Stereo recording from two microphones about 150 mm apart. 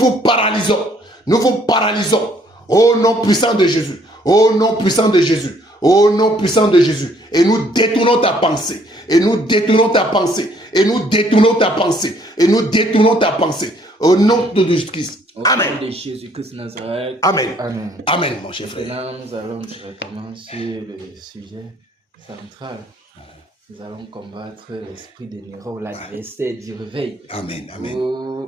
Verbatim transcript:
vous paralysons. Nous vous paralysons. Au nom puissant de Jésus. Au nom puissant de Jésus. Au nom puissant de Jésus. Et nous détournons ta pensée. Et nous détournons ta pensée. Et nous détournons ta pensée. Et nous détournons ta pensée. Au nom de Jésus-Christ. Amen. Au nom de Jésus-Christ Nazareth. Amen. Amen. Amen, mon cher frère. Maintenant, nous allons directement sur le sujet central. Nous allons combattre l'esprit de Néron, l'adversaire du réveil. Amen. Amen. Oh.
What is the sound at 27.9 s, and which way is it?
Speech, 30° right (ahead or behind).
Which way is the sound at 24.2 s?
35° right (ahead or behind).